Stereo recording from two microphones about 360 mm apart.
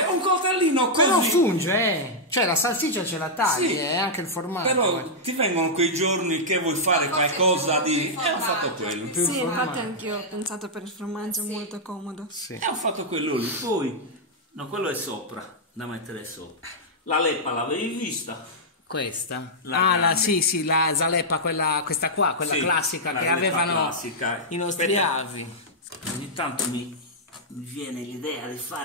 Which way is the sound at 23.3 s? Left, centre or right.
Left.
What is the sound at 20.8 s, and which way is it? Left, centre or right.
Speech, left.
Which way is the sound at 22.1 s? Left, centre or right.
Left.